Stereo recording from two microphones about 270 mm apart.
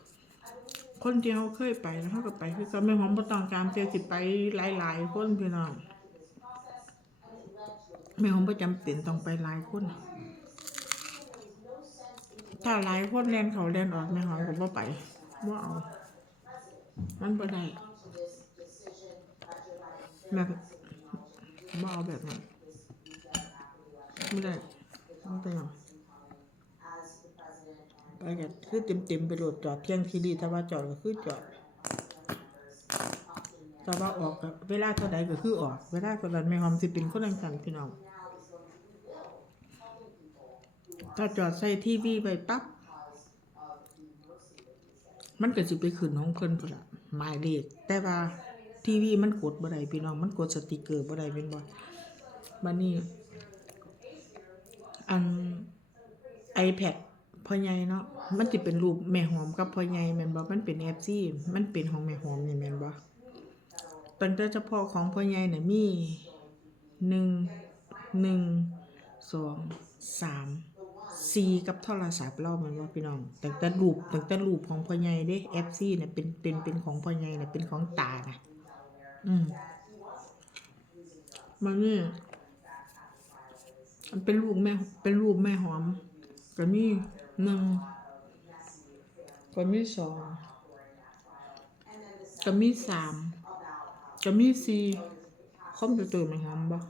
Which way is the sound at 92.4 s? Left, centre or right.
Centre.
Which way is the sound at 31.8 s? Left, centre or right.
Centre.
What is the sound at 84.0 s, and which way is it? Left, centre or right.
Speech, centre.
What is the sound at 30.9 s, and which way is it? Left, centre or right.
Speech, centre.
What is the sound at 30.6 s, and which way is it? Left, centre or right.
Speech, centre.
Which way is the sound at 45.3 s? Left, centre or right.
Centre.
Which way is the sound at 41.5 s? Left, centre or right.
Centre.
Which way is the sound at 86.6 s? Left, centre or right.
Centre.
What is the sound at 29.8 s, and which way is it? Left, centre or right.
Speech, centre.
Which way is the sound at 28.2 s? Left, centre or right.
Left.